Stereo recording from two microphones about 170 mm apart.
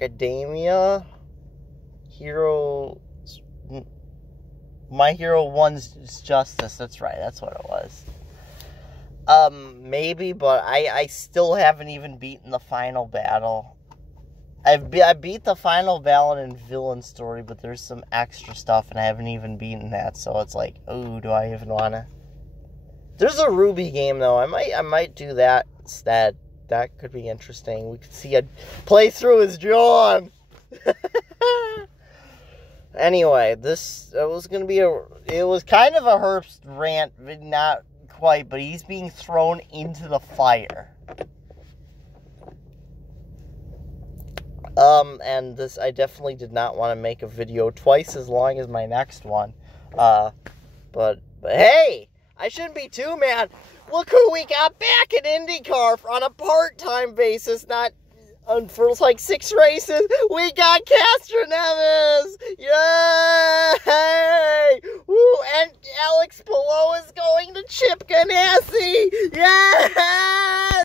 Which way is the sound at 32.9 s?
5° left (ahead or behind).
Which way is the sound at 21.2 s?
Centre (ahead or behind).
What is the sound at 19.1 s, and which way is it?
Speech, 5° right (ahead or behind).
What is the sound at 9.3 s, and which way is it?
Speech, centre (ahead or behind).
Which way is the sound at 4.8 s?
Centre (ahead or behind).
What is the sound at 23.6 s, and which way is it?
Speech, centre (ahead or behind).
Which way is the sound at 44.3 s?
5° left (ahead or behind).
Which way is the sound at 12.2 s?
20° right (ahead or behind).